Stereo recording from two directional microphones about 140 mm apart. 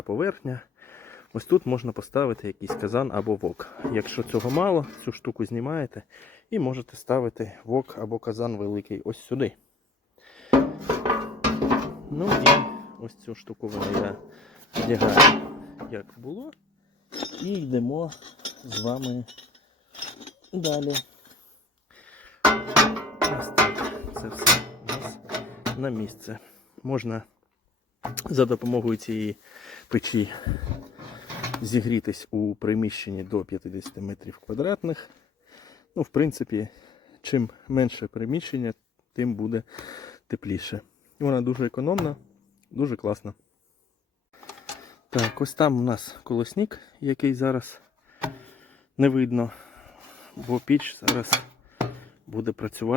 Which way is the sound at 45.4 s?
30° left (ahead or behind).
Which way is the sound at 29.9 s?
30° left (ahead or behind).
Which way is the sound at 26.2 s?
5° left (ahead or behind).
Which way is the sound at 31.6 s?
30° left (ahead or behind).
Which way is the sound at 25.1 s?
15° left (ahead or behind).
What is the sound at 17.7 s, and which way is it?
Speech, 40° left (ahead or behind).